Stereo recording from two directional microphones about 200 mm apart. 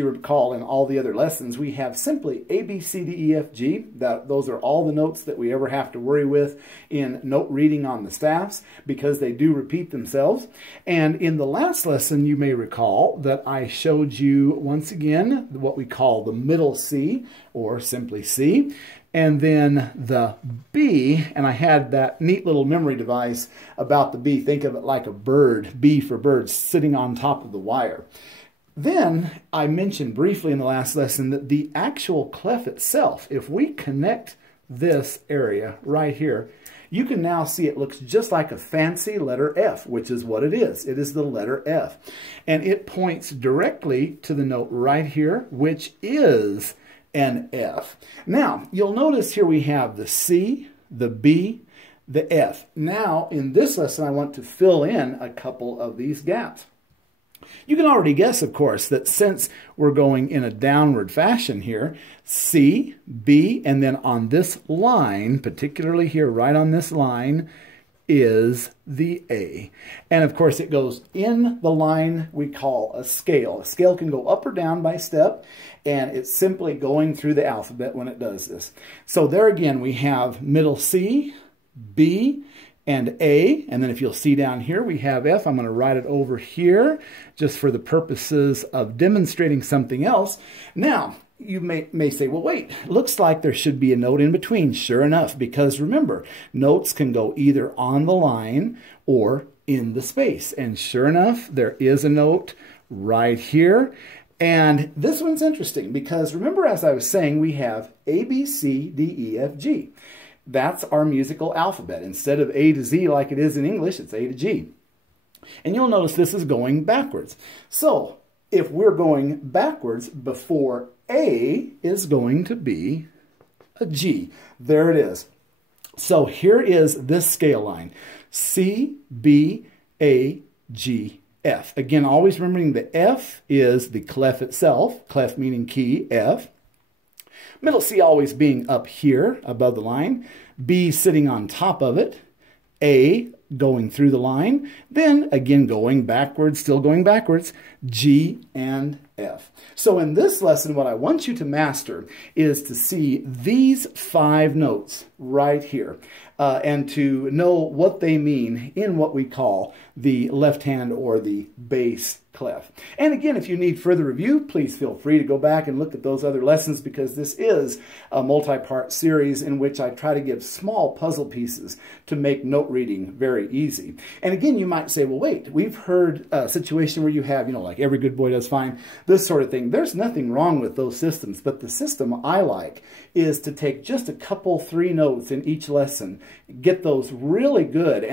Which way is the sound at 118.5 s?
15° right (ahead or behind).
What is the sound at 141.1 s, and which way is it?
Speech, 40° right (ahead or behind).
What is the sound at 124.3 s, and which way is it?
Speech, 15° right (ahead or behind).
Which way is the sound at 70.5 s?
30° right (ahead or behind).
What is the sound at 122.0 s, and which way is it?
Speech, 45° right (ahead or behind).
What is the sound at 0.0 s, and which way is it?
Speech, 5° right (ahead or behind).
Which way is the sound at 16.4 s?
25° right (ahead or behind).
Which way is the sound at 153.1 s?
40° right (ahead or behind).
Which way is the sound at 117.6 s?
20° right (ahead or behind).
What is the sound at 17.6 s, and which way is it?
Speech, 40° right (ahead or behind).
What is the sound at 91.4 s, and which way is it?
Speech, 10° right (ahead or behind).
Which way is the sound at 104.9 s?
25° right (ahead or behind).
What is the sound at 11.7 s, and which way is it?
Speech, 35° right (ahead or behind).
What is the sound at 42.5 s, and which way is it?
Speech, 50° right (ahead or behind).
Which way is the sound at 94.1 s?
45° right (ahead or behind).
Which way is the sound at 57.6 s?
40° right (ahead or behind).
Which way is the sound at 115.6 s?
35° right (ahead or behind).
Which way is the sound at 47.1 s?
35° right (ahead or behind).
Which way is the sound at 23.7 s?
15° right (ahead or behind).